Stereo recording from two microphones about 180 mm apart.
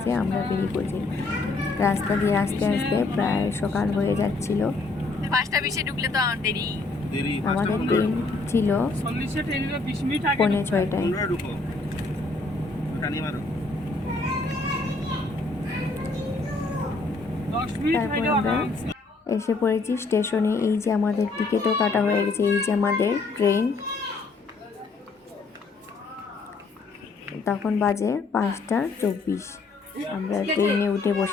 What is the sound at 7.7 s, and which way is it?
A woman's voice, 15° left (ahead or behind).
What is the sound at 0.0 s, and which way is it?
Speech, 10° left (ahead or behind).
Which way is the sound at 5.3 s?
20° right (ahead or behind).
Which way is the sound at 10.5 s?
15° left (ahead or behind).